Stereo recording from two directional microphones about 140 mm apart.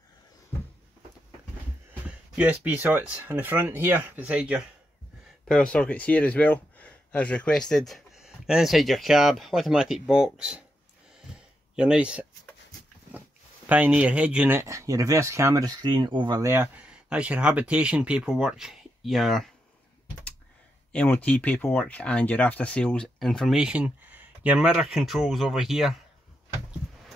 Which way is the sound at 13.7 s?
10° right (ahead or behind).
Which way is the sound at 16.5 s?
15° right (ahead or behind).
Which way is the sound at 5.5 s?
5° left (ahead or behind).